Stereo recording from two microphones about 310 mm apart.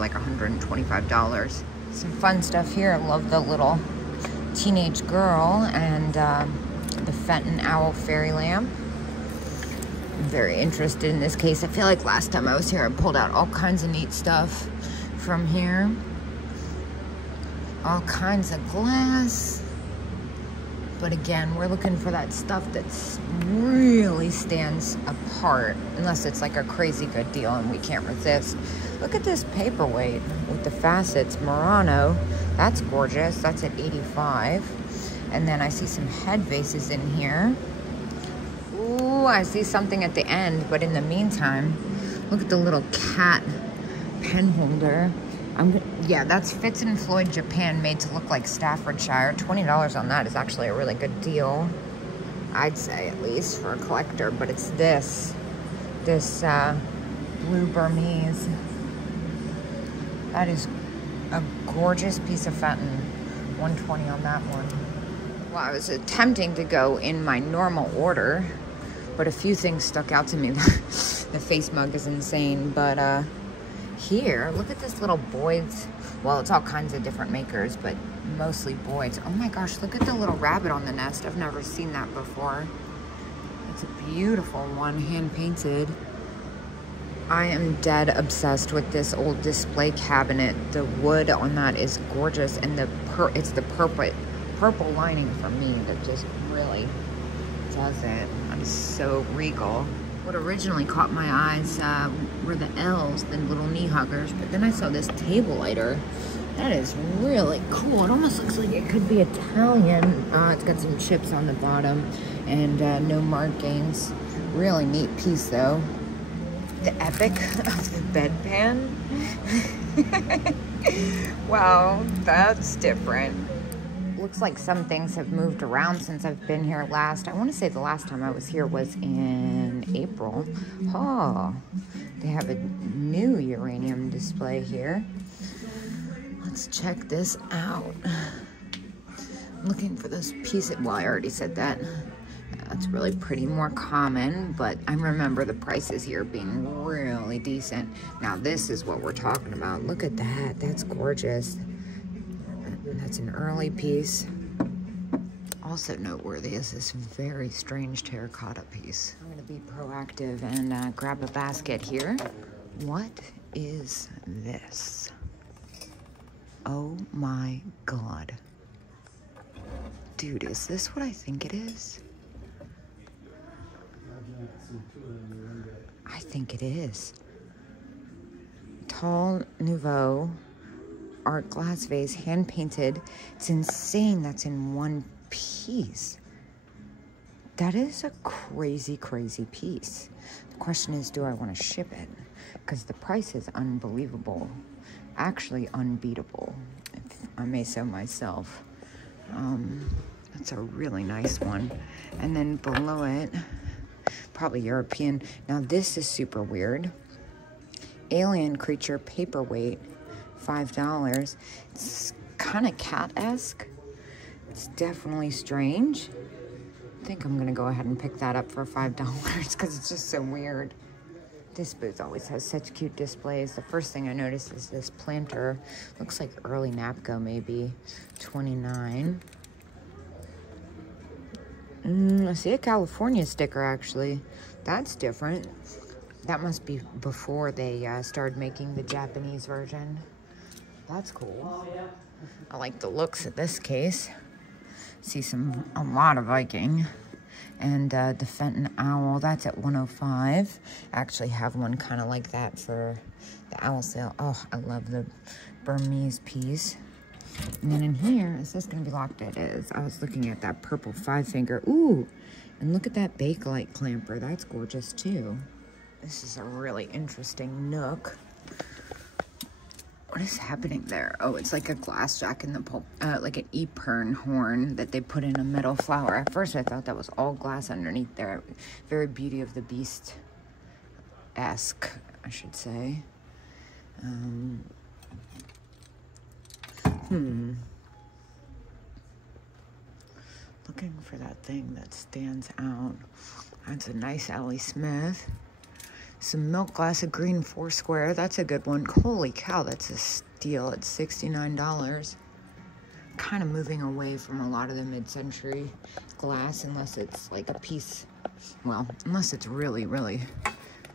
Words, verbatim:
like one hundred twenty-five dollars. Some fun stuff here. I love the little teenage girl and um, the Fenton Owl fairy lamp. I'm very interested in this case. I feel like last time I was here I pulled out all kinds of neat stuff from here. All kinds of glass. But again, we're looking for that stuff that's really stands apart, unless it's like a crazy good deal and we can't resist. Look at this paperweight with the facets, Murano. That's gorgeous. That's at eighty-five. And then I see some head vases in here. Ooh, I see something at the end, but in the meantime, look at the little cat pen holder. I'm, yeah, that's Fitz and Floyd Japan, made to look like Staffordshire. twenty dollars on that is actually a really good deal, I'd say, at least for a collector. But it's this, this uh, blue Burmese. That is a gorgeous piece of Fenton. one twenty on that one. Well, I was attempting to go in my normal order, but a few things stuck out to me. The face mug is insane, but uh, here, look at this little Boyd's. Well, it's all kinds of different makers, but mostly Boyd's. Oh my gosh, look at the little rabbit on the nest. I've never seen that before. It's a beautiful one, hand painted. I am dead obsessed with this old display cabinet. The wood on that is gorgeous, and the per it's the purple purple lining for me that just really does it. That is so regal. What originally caught my eyes uh, were the elves, the little knee huggers, but then I saw this table lighter. That is really cool. It almost looks like it could be Italian. Uh, it's got some chips on the bottom and uh, no markings. Really neat piece though. The epic of the bedpan. Wow, that's different. Looks like some things have moved around since I've been here last. I want to say the last time I was here was in April. Oh, they have a new uranium display here. Let's check this out. I'm looking for those pieces. Well, I already said that. That's really pretty, more common, but I remember the prices here being really decent. Now this is what we're talking about. Look at that. That's gorgeous. That's an early piece. Also noteworthy is this very strange terracotta piece. I'm gonna be proactive and uh, grab a basket here. What is this? Oh my God. Dude, is this what I think it is? I think it is. Tall Nouveau art glass vase, hand painted. It's insane that's in one piece. That is a crazy, crazy piece. The question is, do I want to ship it? Because the price is unbelievable. Actually unbeatable, if I may say myself. Um, that's a really nice one. And then below it, probably European. Now this is super weird. Alien creature paperweight, five dollars. It's kind of cat-esque. It's definitely strange. I think I'm gonna go ahead and pick that up for five dollars because it's just so weird. This booth always has such cute displays. The first thing I noticed is this planter. Looks like early Napco, maybe. twenty-nine. Mm, I see a California sticker, actually. That's different. That must be before they uh, started making the Japanese version. That's cool. I like the looks of this case. See some a lot of Viking. And uh, the Fenton Owl, that's at one oh five. I actually have one kind of like that for the owl sale. Oh, I love the Burmese piece. And then in here, is this going to be locked? It is. I was looking at that purple five finger. Ooh, and look at that Bakelite clamper. That's gorgeous too. This is a really interesting nook. What is happening there? Oh, it's like a glass jack in the pulp, uh, like an Epergne horn that they put in a metal flower. At first, I thought that was all glass underneath there. Very Beauty of the Beast-esque, I should say. Um, hmm. Looking for that thing that stands out. That's a nice Ellie Smith. Some milk glass, a green four square. That's a good one. Holy cow, that's a steal. It's sixty-nine dollars. Kind of moving away from a lot of the mid-century glass, unless it's like a piece. Well, unless it's really, really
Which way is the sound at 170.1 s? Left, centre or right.
Centre.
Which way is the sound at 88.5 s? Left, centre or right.
Centre.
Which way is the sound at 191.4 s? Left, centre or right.
Centre.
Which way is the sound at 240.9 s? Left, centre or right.
Centre.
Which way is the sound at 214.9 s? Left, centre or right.
Centre.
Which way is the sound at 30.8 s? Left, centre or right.
Centre.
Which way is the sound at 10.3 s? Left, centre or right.
Centre.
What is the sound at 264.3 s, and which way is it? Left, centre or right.
Speech, left.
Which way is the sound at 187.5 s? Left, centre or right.
Centre.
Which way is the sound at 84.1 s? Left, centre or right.
Centre.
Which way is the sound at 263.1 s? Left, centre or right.
Centre.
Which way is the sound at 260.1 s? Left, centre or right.
Centre.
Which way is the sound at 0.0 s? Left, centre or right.
Centre.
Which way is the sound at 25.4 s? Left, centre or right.
Centre.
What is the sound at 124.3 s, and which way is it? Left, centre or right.
A woman's voice, centre.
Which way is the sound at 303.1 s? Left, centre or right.
Centre.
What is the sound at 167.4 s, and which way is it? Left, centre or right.
Whispering, centre.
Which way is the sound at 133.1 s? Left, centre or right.
Centre.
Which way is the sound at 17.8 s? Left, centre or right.
Centre.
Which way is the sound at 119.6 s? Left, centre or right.
Centre.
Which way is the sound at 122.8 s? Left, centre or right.
Centre.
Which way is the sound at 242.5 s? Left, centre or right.
Centre.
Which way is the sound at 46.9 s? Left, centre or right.
Centre.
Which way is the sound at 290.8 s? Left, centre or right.
Centre.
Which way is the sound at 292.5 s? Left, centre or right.
Centre.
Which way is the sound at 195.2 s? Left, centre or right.
Centre.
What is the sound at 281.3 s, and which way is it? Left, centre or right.
Speech, centre.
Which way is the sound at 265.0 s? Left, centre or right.
Centre.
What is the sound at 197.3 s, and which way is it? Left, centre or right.
Speech, centre.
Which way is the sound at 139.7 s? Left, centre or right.
Centre.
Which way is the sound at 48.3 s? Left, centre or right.
Centre.